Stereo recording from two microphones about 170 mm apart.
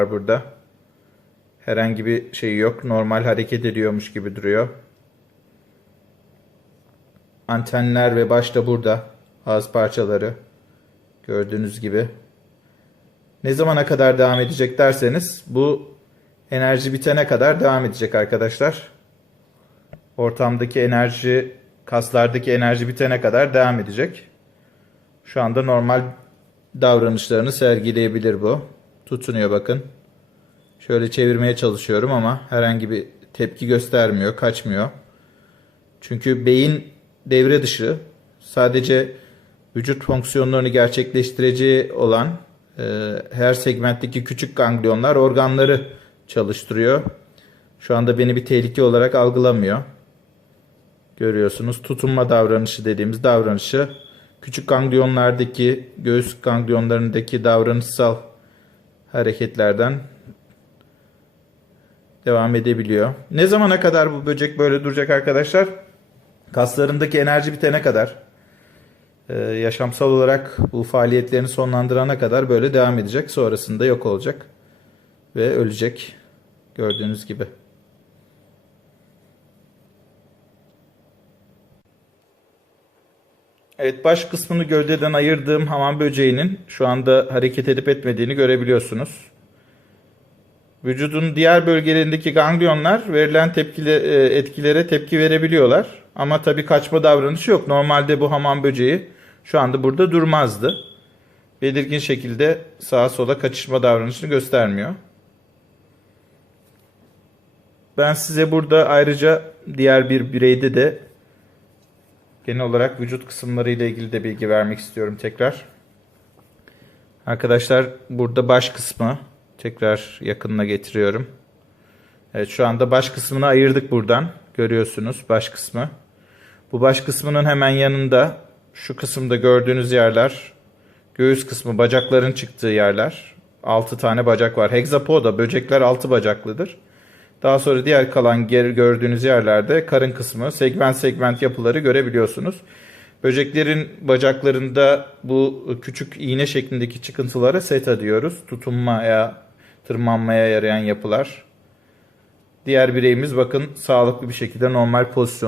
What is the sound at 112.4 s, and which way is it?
Speech, 10° left (ahead or behind).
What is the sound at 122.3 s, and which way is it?
Speech, 5° right (ahead or behind).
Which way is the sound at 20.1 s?
15° left (ahead or behind).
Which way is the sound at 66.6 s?
20° left (ahead or behind).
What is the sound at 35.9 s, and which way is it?
Speech, 30° left (ahead or behind).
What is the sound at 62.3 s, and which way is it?
A man's voice, 30° left (ahead or behind).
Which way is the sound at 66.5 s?
25° left (ahead or behind).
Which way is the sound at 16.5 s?
20° left (ahead or behind).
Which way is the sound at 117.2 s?
10° right (ahead or behind).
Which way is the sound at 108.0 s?
15° right (ahead or behind).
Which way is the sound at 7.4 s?
20° left (ahead or behind).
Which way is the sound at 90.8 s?
5° right (ahead or behind).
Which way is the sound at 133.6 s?
10° right (ahead or behind).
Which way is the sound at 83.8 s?
Centre (ahead or behind).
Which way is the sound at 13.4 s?
20° left (ahead or behind).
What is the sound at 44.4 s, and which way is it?
Speech, 30° left (ahead or behind).